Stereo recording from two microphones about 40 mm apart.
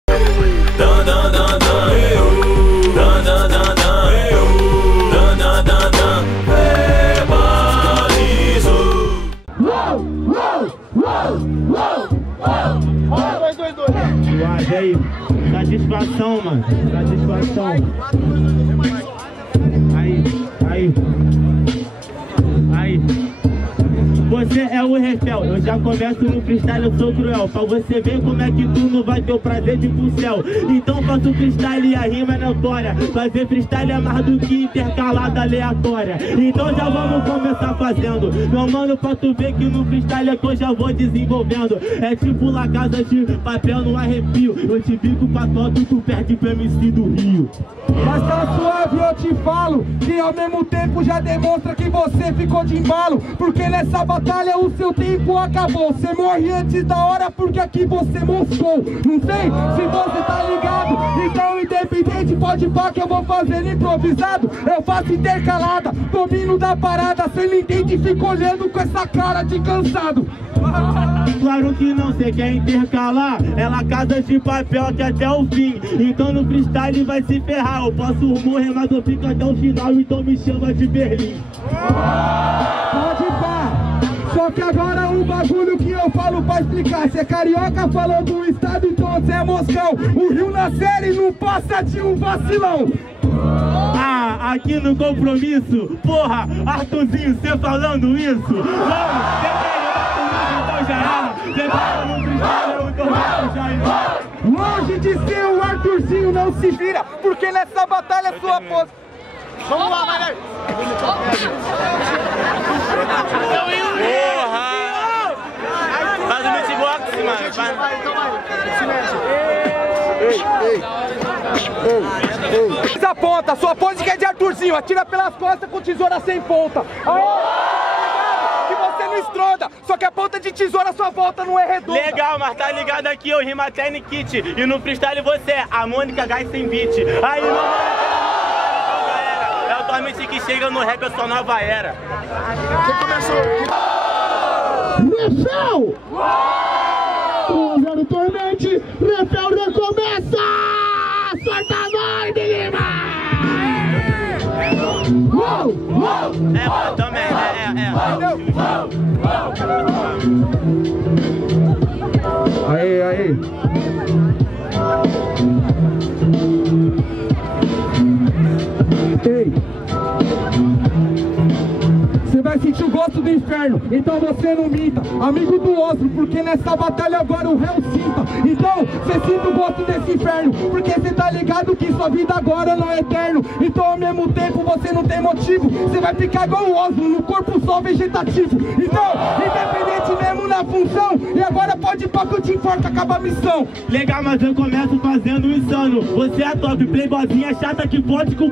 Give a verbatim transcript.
Suave aí, satisfação, mano, satisfação. Aí, aí, aí. Você é o refel, eu já começo no freestyle, eu sou cruel. Pra você ver como é que tu não vai ter o prazer de ir pro céu. Então faço freestyle e a rima é notória. Fazer freestyle é mais do que intercalada aleatória. Então já vamos começar fazendo. Meu mano, pra tu ver que no freestyle é que eu já vou desenvolvendo. É tipo La Casa de Papel no arrepio. Eu te bico pra todo, tu perde pro M C do Rio. Mas tá suave, eu te falo, que ao mesmo tempo já demonstra que você ficou de embalo. Porque nessa batalha o seu tempo acabou. Você morre antes da hora porque aqui você mostrou. Não sei se você tá ligado, então independente pode pá que eu vou fazer improvisado. Eu faço intercalada, domino da parada. Cê não entende e fica olhando com essa cara de cansado. Claro que não, cê quer intercalar. É La Casa de Papel aqui até o fim. Então no freestyle vai se ferrar. Eu posso morrer, mas eu fico até o final. Então me chama de Berlim. Pode pá. Só que agora um bagulho que eu falo pra explicar. Cê é carioca falando do estado, então cê é moscão. O Rio na série não passa de um vacilão. Ah, aqui no compromisso. Porra, Arthurzinho, cê falando isso? Vamos, cê carioca, então já era. Cê fala no freestyle, eu tô já embora. Longe de ser o Arthurzinho, não se vira, porque nessa batalha é sua pose. Vamos lá, Mané! Porra! Faz o beatbox, mano. Vai, então vai. Se mexe. Ei, ei. Ei, ei. Ponta, sua pose que é de Arthurzinho, atira pelas costas com tesoura sem ponta. Aê! Que você não estronda, só que a ponta de tesoura sua volta não é redonda. Legal, mas tá ligado aqui, eu rimo até Nikit. E no freestyle você é a Mônica Gás sem beat. Aí, meu mano. Atualmente que chega no rap, eu sou nova era. Quem começou? Refel! Cruzeiro Tormente, Refel recomeça! Solta a voz de Lima! Uou, uou! É, mano, também, é, é, é. Aí, aí. Ei! Você vai sentir o gosto do inferno, então você não minta. Amigo do Oslo, porque nessa batalha agora o réu sinta. Então, você sinta o gosto desse inferno, porque você tá ligado que sua vida agora não é eterno. Então ao mesmo tempo você não tem motivo, você vai ficar igual o Oslo, no corpo só vegetativo. Então, independente mesmo na função, e agora pode ir pra que eu te enforco, acaba a missão. Legal, mas eu começo fazendo insano. Você é top, playboyzinha chata que pode com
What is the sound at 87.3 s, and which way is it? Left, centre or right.
Speech, centre.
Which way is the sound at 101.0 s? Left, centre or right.
Centre.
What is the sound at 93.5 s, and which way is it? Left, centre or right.
Speech, right.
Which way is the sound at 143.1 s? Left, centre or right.
Left.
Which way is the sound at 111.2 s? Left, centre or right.
Left.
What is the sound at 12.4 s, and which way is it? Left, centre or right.
Music, right.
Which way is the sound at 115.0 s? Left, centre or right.
Centre.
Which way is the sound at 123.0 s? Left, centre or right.
Centre.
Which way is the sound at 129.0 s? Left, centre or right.
Centre.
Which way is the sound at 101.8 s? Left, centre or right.
Left.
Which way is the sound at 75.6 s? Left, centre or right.
Right.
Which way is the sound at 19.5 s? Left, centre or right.
Right.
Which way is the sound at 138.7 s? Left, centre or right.
Centre.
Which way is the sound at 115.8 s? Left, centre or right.
Centre.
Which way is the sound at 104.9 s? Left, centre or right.
Centre.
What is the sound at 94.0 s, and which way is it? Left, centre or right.
Speech, centre.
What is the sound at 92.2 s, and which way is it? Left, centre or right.
A man's voice, centre.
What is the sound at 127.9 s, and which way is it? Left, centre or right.
Crowd, centre.